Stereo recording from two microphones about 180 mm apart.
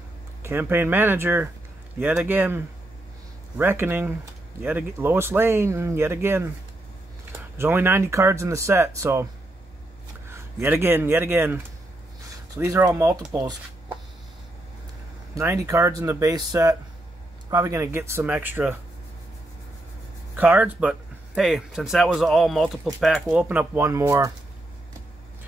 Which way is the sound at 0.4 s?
15° right (ahead or behind).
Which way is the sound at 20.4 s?
10° right (ahead or behind).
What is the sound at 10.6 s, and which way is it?
Speech, 10° right (ahead or behind).